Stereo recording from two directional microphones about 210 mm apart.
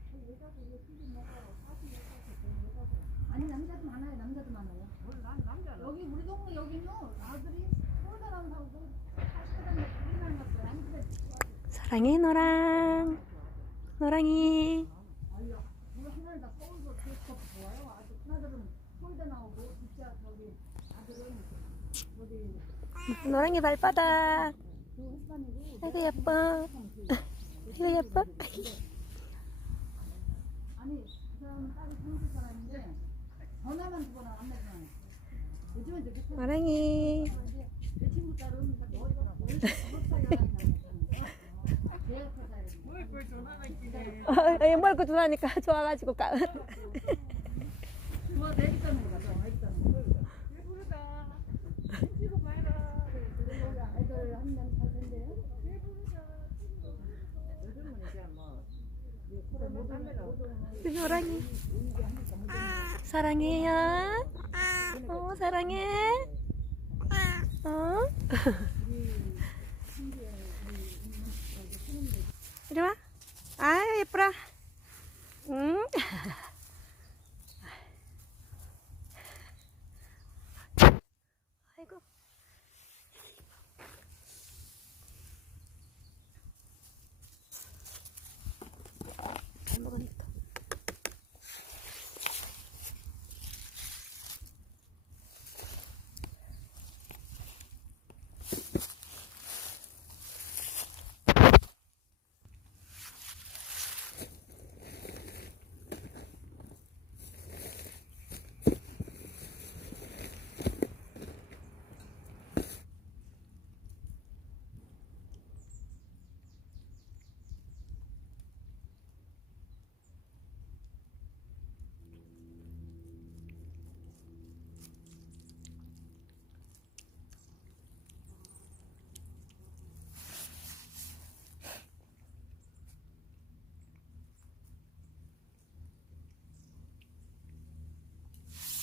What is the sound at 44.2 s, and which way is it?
A woman's voice, 5° left (ahead or behind).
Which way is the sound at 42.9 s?
50° left (ahead or behind).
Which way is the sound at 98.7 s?
55° left (ahead or behind).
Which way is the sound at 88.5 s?
30° left (ahead or behind).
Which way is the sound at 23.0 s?
Centre (ahead or behind).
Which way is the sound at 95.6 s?
50° left (ahead or behind).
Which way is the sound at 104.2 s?
50° left (ahead or behind).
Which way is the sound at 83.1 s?
10° left (ahead or behind).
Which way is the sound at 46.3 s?
Centre (ahead or behind).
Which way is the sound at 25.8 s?
15° left (ahead or behind).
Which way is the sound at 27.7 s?
20° left (ahead or behind).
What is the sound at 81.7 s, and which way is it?
Snake, centre (ahead or behind).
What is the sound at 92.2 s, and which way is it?
Walk, 30° left (ahead or behind).